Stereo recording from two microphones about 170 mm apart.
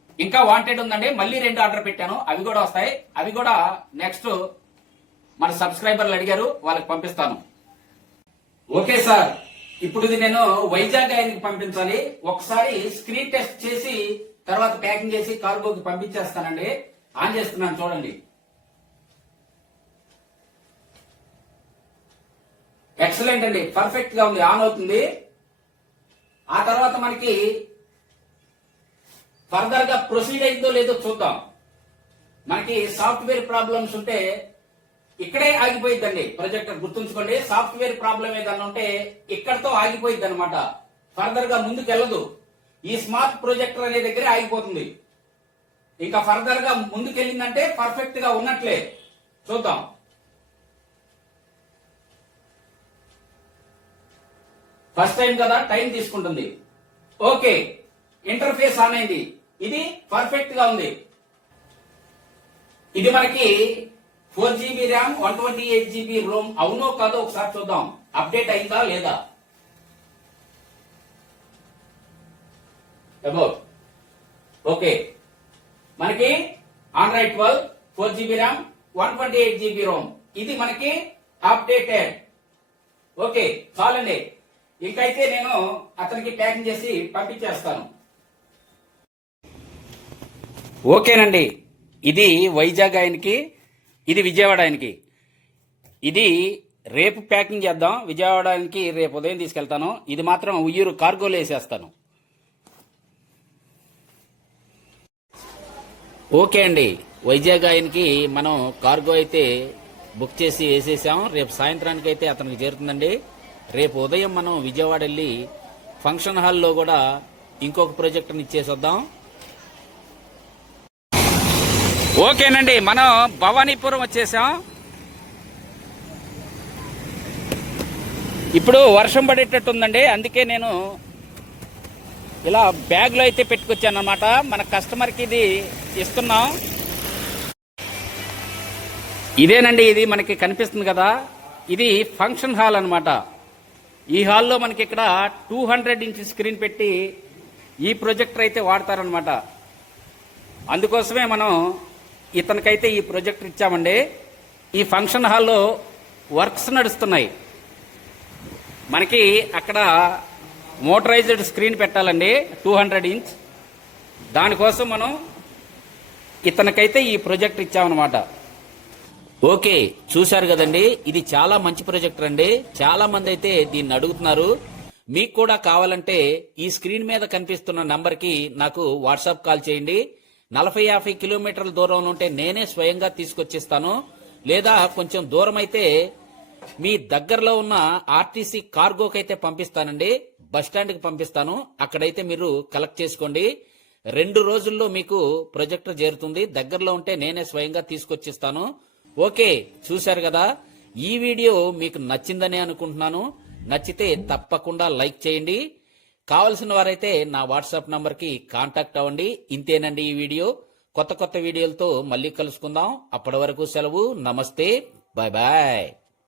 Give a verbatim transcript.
ఇంకా వాంటెడ్ ఉందండి, మళ్ళీ రెండు ఆర్డర్ పెట్టాను, అవి కూడా వస్తాయి. అవి కూడా నెక్స్ట్ మన సబ్స్క్రైబర్లు అడిగారు, వాళ్ళకి పంపిస్తాను. ఓకే సార్, ఇప్పుడు ఇది నేను వైజాగ్ ఆయనకి పంపించాలి. ఒకసారి స్క్రీన్ టెస్ట్ చేసి తర్వాత ప్యాకింగ్ చేసి కార్గోకి పంపించేస్తానండి. ఆన్ చేస్తున్నాను చూడండి. ఎక్సలెంట్ అండి, పర్ఫెక్ట్ గా ఉంది, ఆన్ అవుతుంది. ఆ తర్వాత మనకి ఫర్దర్ గా ప్రొసీడ్ అయిందో లేదో చూద్దాం. మనకి సాఫ్ట్వేర్ ప్రాబ్లమ్స్ ఉంటే ఇక్కడే ఆగిపోయిద్దండి ప్రొజెక్టర్, గుర్తుంచుకోండి. సాఫ్ట్వేర్ ప్రాబ్లం ఏదన్నా ఉంటే ఇక్కడతో ఆగిపోయిద్ది అనమాట, ఫర్దర్ గా ముందుకు వెళ్ళదు. ఈ స్మార్ట్ ప్రొజెక్టర్ అనే దగ్గరే ఆగిపోతుంది. ఇంకా ఫర్దర్ గా ముందుకు వెళ్ళిందంటే పర్ఫెక్ట్ గా ఉన్నట్లే. చూద్దాం. ఫస్ట్ టైం కదా, టైం తీసుకుంటుంది. ఓకే, ఇంటర్ఫేస్ ఆన్ అయింది. ఇది పర్ఫెక్ట్ గా ఉంది. ఇది మనకి four GB RAM, one twenty eight GB Rome. అవునో కాదో ఒకసారి చూద్దాం, అప్డేట్ అయిందా లేదా. అబౌట్ ఓకే, మనకి Android twelve, four GB RAM, one twenty eight GB Rome. ఇది మనకి అప్డేటెడ్. ఓకే, చాలండి. ఇంకైతే నేను అతనికి ప్యాకింగ్ చేసి పంపించేస్తాను. ఓకేనండి, ఇది వైజాగ్ ఆయనకి, ఇది విజయవాడ ఆయనకి. ఇది రేపు ప్యాకింగ్ చేద్దాం. విజయవాడ ఆయనకి రేపు ఉదయం తీసుకెళ్తాను. ఇది మాత్రం ఉయ్యూరు కార్గోలో వేసేస్తాను. ఓకే అండి, వైజాగ్ ఆయనకి మనం కార్గో అయితే బుక్ చేసి వేసేసాం. రేపు సాయంత్రానికి అయితే అతనికి చేరుతుందండి. రేపు ఉదయం మనం విజయవాడ వెళ్ళి ఫంక్షన్ హాల్లో కూడా ఇంకొక ప్రాజెక్టుని ఇచ్చేసి వద్దాం. ఓకేనండి, మనం భవానీపురం వచ్చేసాం. ఇప్పుడు వర్షం పడేటట్టుందండి, అందుకే నేను ఇలా బ్యాగ్లో అయితే పెట్టుకొచ్చాను అనమాట. మన కస్టమర్కి ఇది ఇస్తున్నాం. ఇదేనండి, ఇది మనకి కనిపిస్తుంది కదా, ఇది ఫంక్షన్ హాల్ అనమాట. ఈ హాల్లో మనకి ఇక్కడ టూ హండ్రెడ్ ఇంచ్ స్క్రీన్ పెట్టి ఈ ప్రొజెక్టర్ అయితే వాడతారనమాట. అందుకోసమే మనం ఇతనికైతే ఈ ప్రొజెక్టర్ ఇచ్చామండి. ఈ ఫంక్షన్ హాల్లో వర్క్స్ నడుస్తున్నాయి. మనకి అక్కడ మోటరైజ్డ్ స్క్రీన్ పెట్టాలండి, టూ హండ్రెడ్ ఇంచ్. దానికోసం మనం ఇతనికైతే ఈ ప్రొజెక్టర్ ఇచ్చామన్నమాట. ఓకే, చూశారు కదండి, ఇది చాలా మంచి ప్రొజెక్టర్ అండి. చాలా మంది అయితే దీన్ని అడుగుతున్నారు. మీకు కూడా కావాలంటే ఈ స్క్రీన్ మీద కనిపిస్తున్న నంబర్ కి నాకు వాట్సాప్ కాల్ చేయండి. నలభై యాభై కిలోమీటర్ల దూరంలో ఉంటే నేనే స్వయంగా తీసుకొచ్చిస్తాను. లేదా కొంచెం దూరం అయితే మీ దగ్గరలో ఉన్న ఆర్టీసీ కార్గోకి అయితే పంపిస్తానండి, బస్టాండ్ కి పంపిస్తాను. అక్కడైతే మీరు కలెక్ట్ చేసుకోండి. రెండు రోజుల్లో మీకు ప్రొజెక్టర్ చేరుతుంది. దగ్గరలో ఉంటే నేనే స్వయంగా తీసుకొచ్చిస్తాను. ఓకే, చూశారు కదా, ఈ వీడియో మీకు నచ్చిందని అనుకుంటున్నాను. నచ్చితే తప్పకుండా లైక్ చేయండి. కావలసిన వారైతే నా వాట్సాప్ నంబర్ కి కాంటాక్ట్ అవ్వండి. ఇంతేనండి ఈ వీడియో. కొత్త కొత్త వీడియోలతో మళ్ళీ కలుసుకుందాం. అప్పటి వరకు సెలవు. నమస్తే, బాయ్ బాయ్.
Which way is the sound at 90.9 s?
10° left (ahead or behind).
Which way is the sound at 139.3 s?
Centre (ahead or behind).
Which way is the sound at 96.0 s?
5° left (ahead or behind).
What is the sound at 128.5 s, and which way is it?
Speech, centre (ahead or behind).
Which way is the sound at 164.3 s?
10° left (ahead or behind).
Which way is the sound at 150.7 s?
5° left (ahead or behind).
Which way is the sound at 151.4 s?
10° left (ahead or behind).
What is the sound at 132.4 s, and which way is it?
Speech, 15° right (ahead or behind).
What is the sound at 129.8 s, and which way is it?
Speech, 5° right (ahead or behind).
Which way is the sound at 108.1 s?
70° right (ahead or behind).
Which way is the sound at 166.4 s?
5° left (ahead or behind).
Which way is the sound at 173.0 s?
70° right (ahead or behind).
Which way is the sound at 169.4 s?
75° right (ahead or behind).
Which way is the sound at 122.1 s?
5° right (ahead or behind).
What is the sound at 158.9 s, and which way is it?
Speech, 10° left (ahead or behind).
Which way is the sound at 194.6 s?
70° right (ahead or behind).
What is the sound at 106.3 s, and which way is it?
A man's voice, 80° right.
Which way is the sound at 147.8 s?
10° left (ahead or behind).